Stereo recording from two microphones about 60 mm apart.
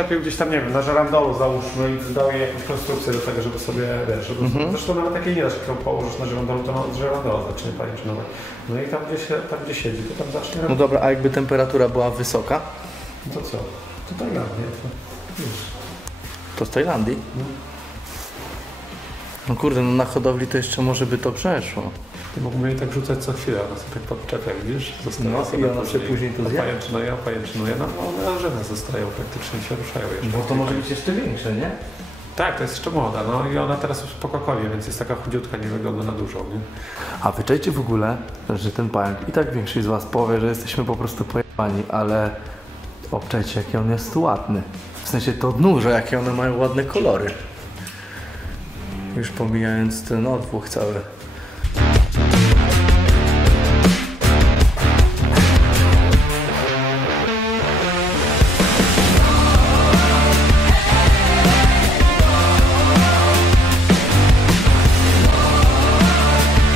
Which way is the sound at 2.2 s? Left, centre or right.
Left.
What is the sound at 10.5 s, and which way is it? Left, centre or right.
Speech, centre.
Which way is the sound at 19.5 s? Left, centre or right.
Centre.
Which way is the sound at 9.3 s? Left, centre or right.
Left.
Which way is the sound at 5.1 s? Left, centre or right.
Centre.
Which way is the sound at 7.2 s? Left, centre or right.
Centre.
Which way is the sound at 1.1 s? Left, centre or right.
Left.